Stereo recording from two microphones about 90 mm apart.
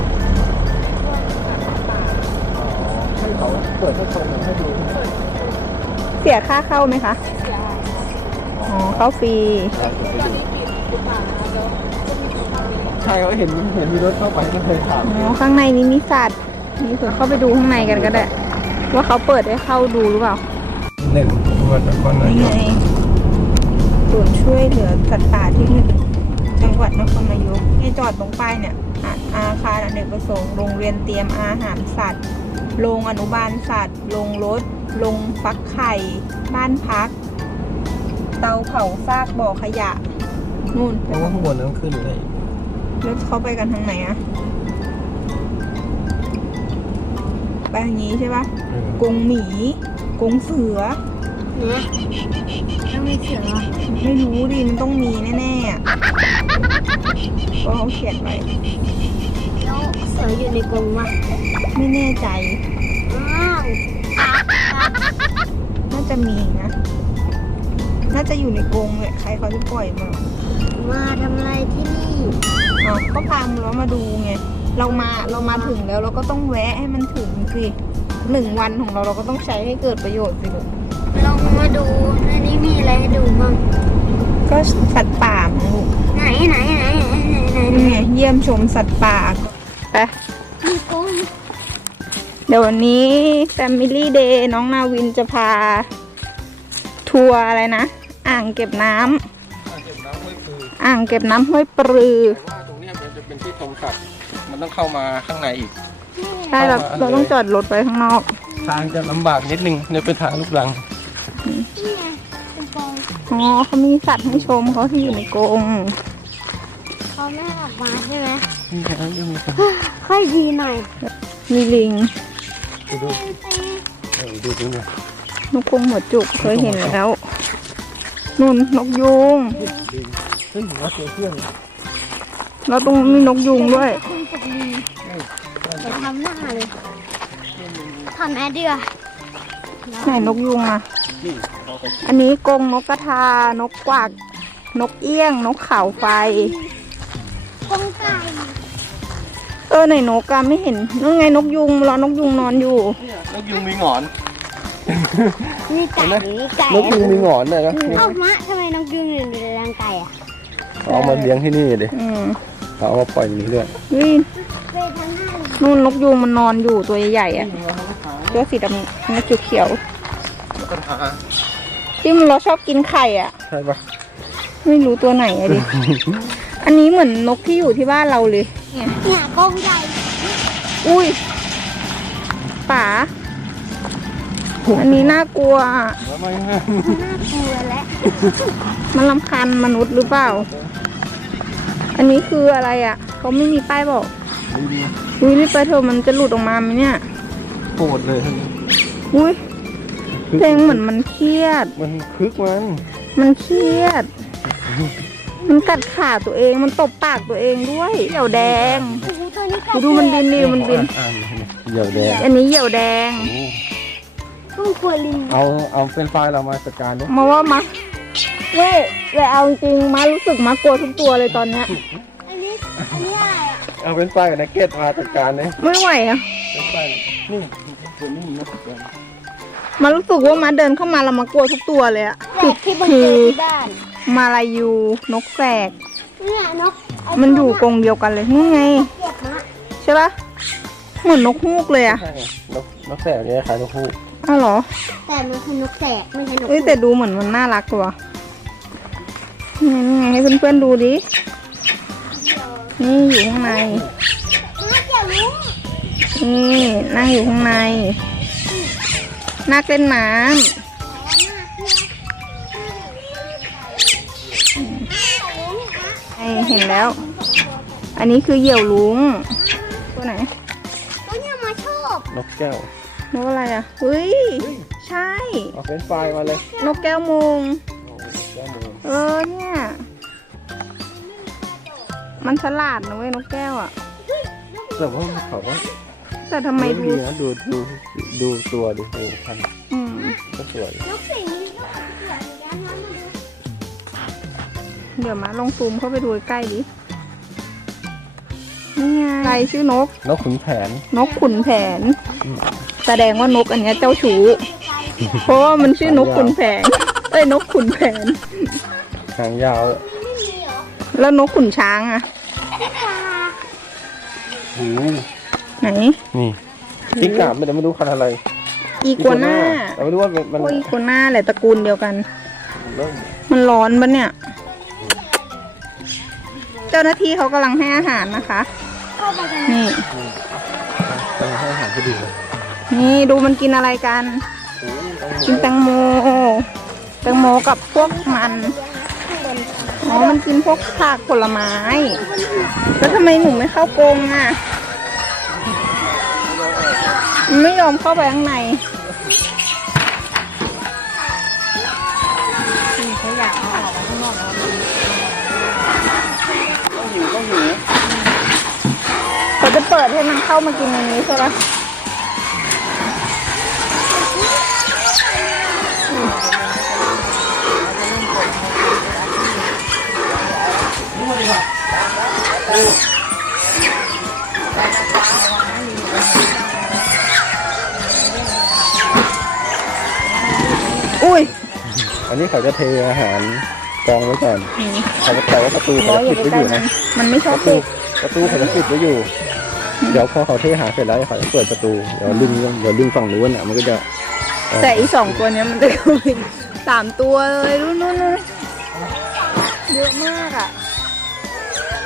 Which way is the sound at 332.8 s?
20° right (ahead or behind).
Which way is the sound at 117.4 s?
25° left (ahead or behind).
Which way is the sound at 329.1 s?
15° left (ahead or behind).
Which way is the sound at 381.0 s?
20° right (ahead or behind).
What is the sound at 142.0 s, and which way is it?
Speech, 25° right (ahead or behind).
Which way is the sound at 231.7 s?
5° left (ahead or behind).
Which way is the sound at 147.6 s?
25° left (ahead or behind).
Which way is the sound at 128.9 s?
15° left (ahead or behind).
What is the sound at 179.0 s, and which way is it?
Speech, 20° right (ahead or behind).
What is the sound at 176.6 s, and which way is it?
Speech, 5° right (ahead or behind).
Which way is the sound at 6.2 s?
20° left (ahead or behind).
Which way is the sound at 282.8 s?
5° right (ahead or behind).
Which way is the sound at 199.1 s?
35° right (ahead or behind).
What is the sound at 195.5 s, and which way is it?
Speech, 20° right (ahead or behind).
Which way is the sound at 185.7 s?
15° right (ahead or behind).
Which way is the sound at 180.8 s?
5° right (ahead or behind).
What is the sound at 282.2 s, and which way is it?
Speech, 20° right (ahead or behind).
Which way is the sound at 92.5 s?
20° right (ahead or behind).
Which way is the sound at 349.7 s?
20° left (ahead or behind).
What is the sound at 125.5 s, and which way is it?
Speech, 15° left (ahead or behind).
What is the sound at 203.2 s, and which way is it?
Speech, 25° right (ahead or behind).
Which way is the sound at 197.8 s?
25° left (ahead or behind).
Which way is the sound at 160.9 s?
25° right (ahead or behind).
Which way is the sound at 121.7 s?
20° right (ahead or behind).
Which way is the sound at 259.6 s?
15° left (ahead or behind).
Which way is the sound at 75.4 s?
25° right (ahead or behind).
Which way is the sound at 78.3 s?
20° right (ahead or behind).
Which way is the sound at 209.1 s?
25° left (ahead or behind).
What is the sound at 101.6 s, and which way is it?
Speech, centre (ahead or behind).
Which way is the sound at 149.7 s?
15° right (ahead or behind).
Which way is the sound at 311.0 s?
15° right (ahead or behind).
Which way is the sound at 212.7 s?
20° right (ahead or behind).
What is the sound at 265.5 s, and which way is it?
Music, 20° right (ahead or behind).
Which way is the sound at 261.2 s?
25° right (ahead or behind).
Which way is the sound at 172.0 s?
20° left (ahead or behind).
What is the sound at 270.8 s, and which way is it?
Music, 20° left (ahead or behind).